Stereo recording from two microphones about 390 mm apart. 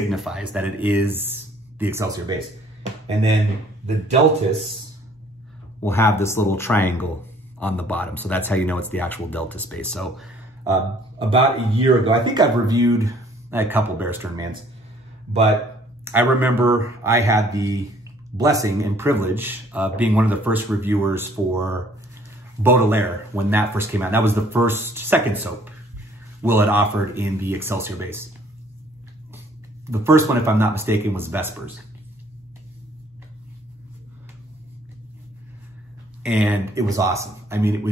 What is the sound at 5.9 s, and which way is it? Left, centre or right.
Speech, centre.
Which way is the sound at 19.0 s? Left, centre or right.
Centre.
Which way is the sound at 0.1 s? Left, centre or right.
Centre.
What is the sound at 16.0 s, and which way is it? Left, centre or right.
Speech, centre.